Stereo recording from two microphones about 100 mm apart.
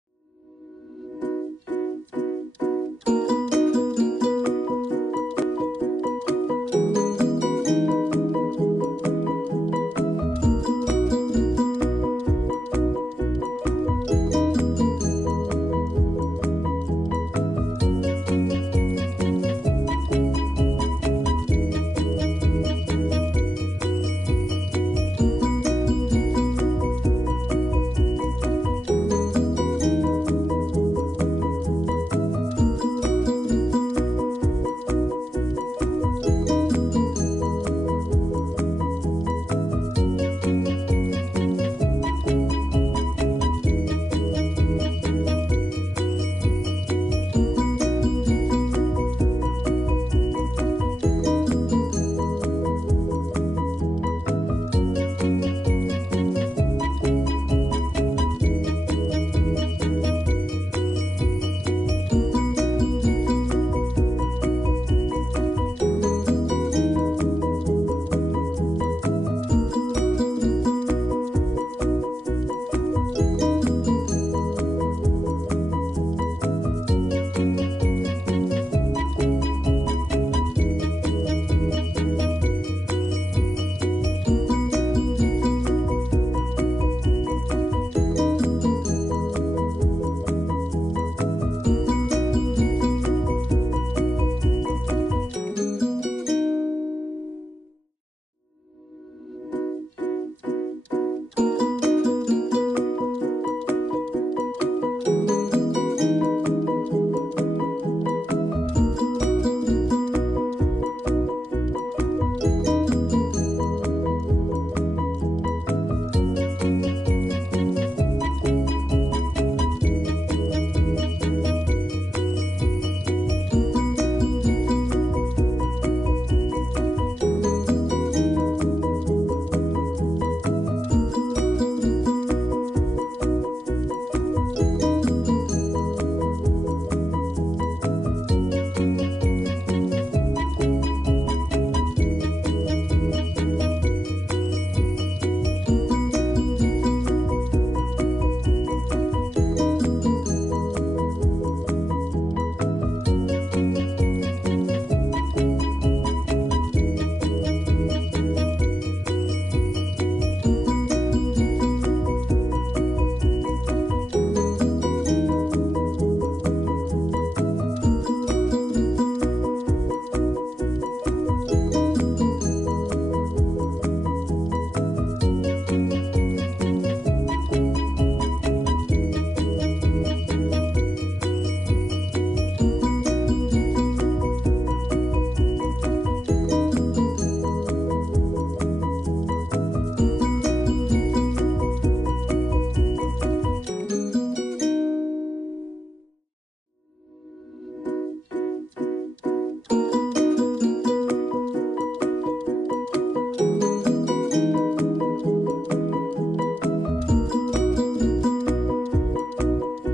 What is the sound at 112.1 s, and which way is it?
Music, centre (ahead or behind).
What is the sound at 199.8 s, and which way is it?
Music, 5° right (ahead or behind).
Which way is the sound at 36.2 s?
Centre (ahead or behind).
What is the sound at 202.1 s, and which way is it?
Music, centre (ahead or behind).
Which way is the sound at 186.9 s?
Centre (ahead or behind).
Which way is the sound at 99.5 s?
15° left (ahead or behind).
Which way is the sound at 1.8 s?
15° left (ahead or behind).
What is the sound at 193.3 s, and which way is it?
Music, centre (ahead or behind).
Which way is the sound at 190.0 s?
Centre (ahead or behind).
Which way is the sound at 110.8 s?
20° left (ahead or behind).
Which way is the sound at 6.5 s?
5° right (ahead or behind).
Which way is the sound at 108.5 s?
5° right (ahead or behind).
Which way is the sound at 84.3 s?
5° right (ahead or behind).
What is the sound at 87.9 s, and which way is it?
Music, centre (ahead or behind).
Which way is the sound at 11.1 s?
5° right (ahead or behind).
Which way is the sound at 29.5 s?
Centre (ahead or behind).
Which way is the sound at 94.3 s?
Centre (ahead or behind).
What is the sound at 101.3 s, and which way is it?
Music, 5° right (ahead or behind).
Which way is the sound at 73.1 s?
Centre (ahead or behind).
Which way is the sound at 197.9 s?
15° left (ahead or behind).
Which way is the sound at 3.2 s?
5° right (ahead or behind).